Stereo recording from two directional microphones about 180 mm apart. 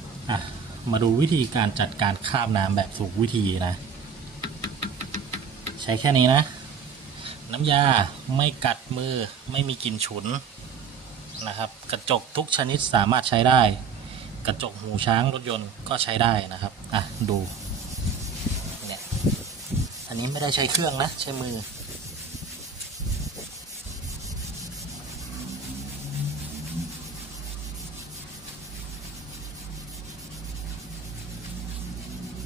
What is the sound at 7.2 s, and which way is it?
Speech, 30° right (ahead or behind).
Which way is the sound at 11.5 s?
30° right (ahead or behind).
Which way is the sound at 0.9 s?
25° right (ahead or behind).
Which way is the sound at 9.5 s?
30° right (ahead or behind).